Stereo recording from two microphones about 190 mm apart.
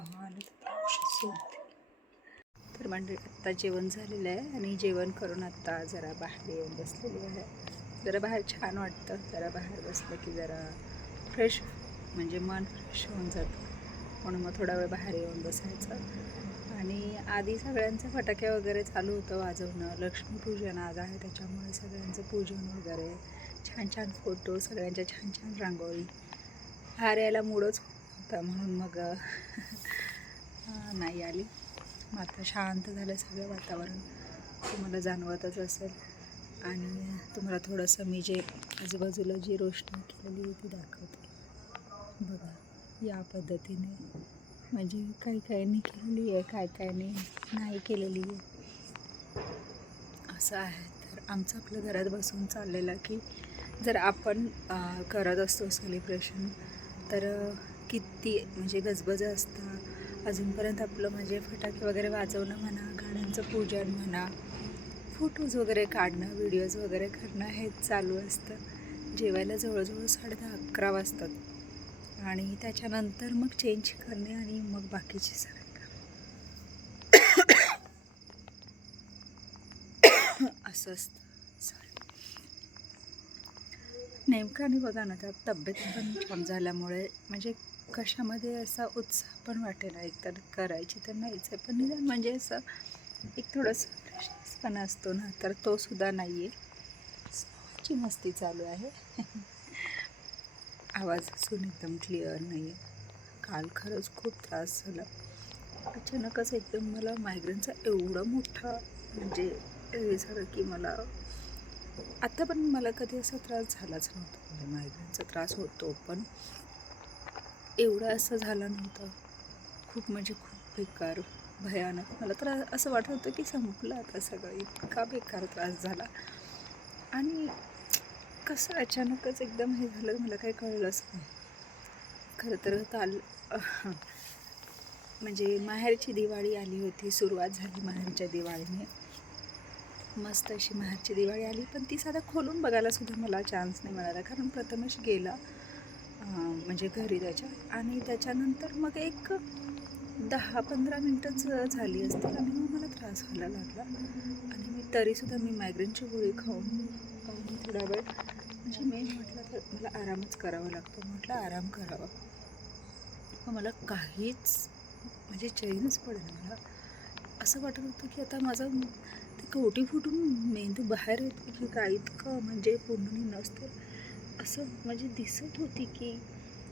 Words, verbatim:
तर म्हणजे आत्ता जेवण झालेलं आहे आणि जेवण करून आत्ता जरा बाहेर येऊन बसलेली आहे. जरा बाहेर छान वाटतं, जरा बाहेर बसलं की जरा फ्रेश म्हणजे मन फ्रेश होऊन जातं, म्हणून मग थोडा वेळ बाहेर येऊन बसायचं. आणि आधी सगळ्यांचे फटाके वगैरे चालू होतं वाजवणं. लक्ष्मीपूजन आज आहे त्याच्यामुळे सगळ्यांचं पूजन वगैरे, छान छान फोटो, सगळ्यांच्या छान छान रांगोळी. बाहेर यायला मूडच होता म्हणून मग नाही आली. मात्र शांत झालं सगळं वातावरण, तुम्हाला जाणवतच असेल. आणि तुम्हाला थोडंसं मी जे आजूबाजूला जी रोषणाई केलेली आहे ती दाखवते बघा. या पद्धतीने म्हणजे काही काहींनी केलेली आहे, काय काहींनी नाही केलेली आहे, असं आहे. तर आमचं आपलं घरात बसून चाललेलं की जर आपण करत असतो सेलिब्रेशन तर किती म्हणजे गजबज असतं. अजूनपर्यंत आपलं म्हणजे फटाके वगैरे वाजवणं म्हणा, गाण्यांचं पूजन म्हणा, फोटोज वगैरे काढणं, व्हिडिओज वगैरे करणं हेच चालू असतं. जेवायला जवळजवळ साडे दहा अकरा वाजतात आणि त्याच्यानंतर मग चेंज करणे आणि मग बाकीचे सगळे काम असं असतं. नेमकं आणि बघा ना, त्या तब्येत पण छान झाल्यामुळे म्हणजे कशामध्ये असा उत्साह पण वाटेल. एकतर करायची तर नाहीच आहे, पण निदान म्हणजे असं एक थोडंसं फ्रेशनेसपण असतो ना, तर तो सुद्धा नाही आहे. स्नोची मस्ती चालू आहे. आवाज असून एकदम क्लिअर नाही आहे. काल खरंच खूप त्रास झाला. अचानकच एकदम मला मायग्रेनचा एवढा मोठा म्हणजे हे झालं की मला आता पण मला कधी असा त्रास झालाच नव्हता. म्हणजे मायग्रेनचा त्रास होतो पण एवढं असं झालं नव्हतं. खूप म्हणजे खूप बेकार भयानक. मला तर असं वाटत होतं की संपलं आता सगळं, इतका बेकार त्रास झाला. आणि कसं अचानकच एकदम हे झालं मला काही कळलंच नाही. खरं तर काल म्हणजे माहेरची दिवाळी आली होती, सुरुवात झाली माहेरच्या दिवाळीने. मस्त अशी माहेरची दिवाळी आली, पण ती साधा खोलून बघायलासुद्धा मला चान्स नाही मिळाला. कारण प्रथमच गेला म्हणजे घरी त्याच्या, आणि त्याच्यानंतर मग एक दहा पंधरा मिनटंच झाली असतील आणि मग मला त्रास व्हायला लागला. आणि मी तरीसुद्धा मी मायग्रेनची गोळी खाऊन थोडा वेळ म्हणजे मी म्हटलं तर मला आरामच करावा लागतो, म्हटलं आराम करावा. पण मला काहीच म्हणजे चैनच पडेल. मला असं वाटत होतं की आता माझं ते कवटी फुटून मेंदू बाहेर येतो की काय, इतकं म्हणजे पूर्ण नसतं असं म्हणजे दिसत होती की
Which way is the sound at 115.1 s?
10° left (ahead or behind).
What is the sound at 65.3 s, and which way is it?
Speech, 10° left (ahead or behind).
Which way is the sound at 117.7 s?
10° left (ahead or behind).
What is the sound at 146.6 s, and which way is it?
Speech, 10° left (ahead or behind).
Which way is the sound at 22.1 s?
10° left (ahead or behind).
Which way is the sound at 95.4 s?
5° left (ahead or behind).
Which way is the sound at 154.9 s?
10° left (ahead or behind).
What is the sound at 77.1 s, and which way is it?
Cough, 25° left (ahead or behind).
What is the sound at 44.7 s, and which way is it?
Speech, 40° left (ahead or behind).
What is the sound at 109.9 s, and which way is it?
Speech, 10° left (ahead or behind).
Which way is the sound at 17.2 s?
15° left (ahead or behind).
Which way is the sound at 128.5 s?
15° left (ahead or behind).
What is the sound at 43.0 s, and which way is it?
Speech, 50° left (ahead or behind).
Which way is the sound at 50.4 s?
10° left (ahead or behind).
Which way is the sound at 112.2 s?
5° left (ahead or behind).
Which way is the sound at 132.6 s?
10° left (ahead or behind).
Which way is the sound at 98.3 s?
25° right (ahead or behind).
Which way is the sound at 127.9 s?
15° left (ahead or behind).